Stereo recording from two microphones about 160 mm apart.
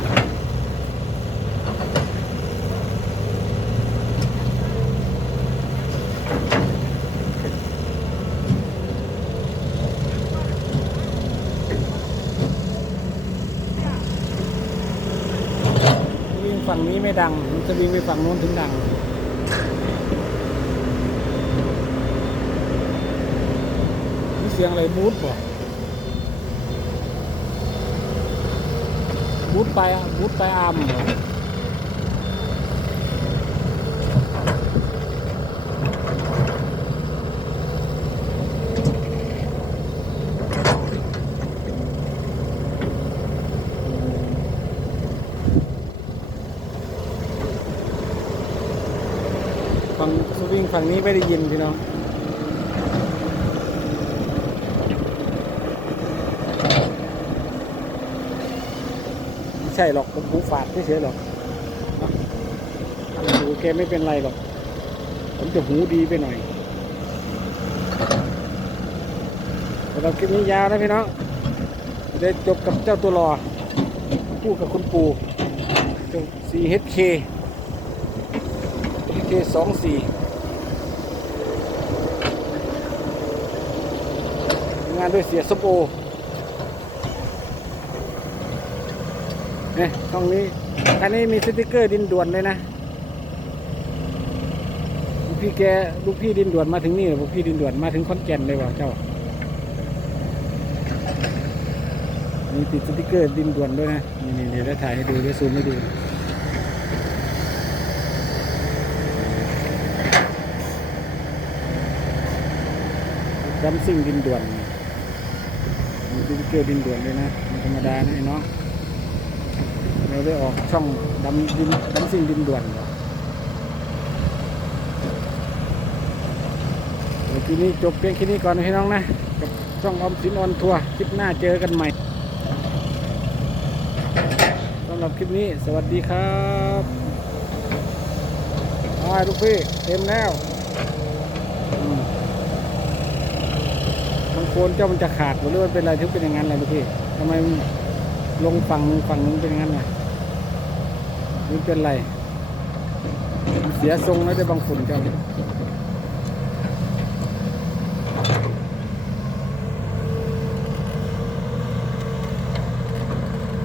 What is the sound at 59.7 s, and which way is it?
Speech, 20° left (ahead or behind).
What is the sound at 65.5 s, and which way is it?
Speech, centre (ahead or behind).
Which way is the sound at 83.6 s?
25° left (ahead or behind).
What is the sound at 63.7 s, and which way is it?
Speech, centre (ahead or behind).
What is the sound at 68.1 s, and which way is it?
Vehicle, 25° left (ahead or behind).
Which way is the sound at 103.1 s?
15° left (ahead or behind).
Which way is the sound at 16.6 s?
20° left (ahead or behind).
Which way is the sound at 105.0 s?
90° left.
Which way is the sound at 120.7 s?
20° left (ahead or behind).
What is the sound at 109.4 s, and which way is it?
Vehicle, 80° left.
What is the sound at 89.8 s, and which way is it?
Speech, 15° left (ahead or behind).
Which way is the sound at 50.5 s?
25° left (ahead or behind).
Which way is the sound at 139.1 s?
25° left (ahead or behind).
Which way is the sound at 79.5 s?
10° right (ahead or behind).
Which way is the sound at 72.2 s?
5° left (ahead or behind).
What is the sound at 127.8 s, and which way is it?
Speech, 10° left (ahead or behind).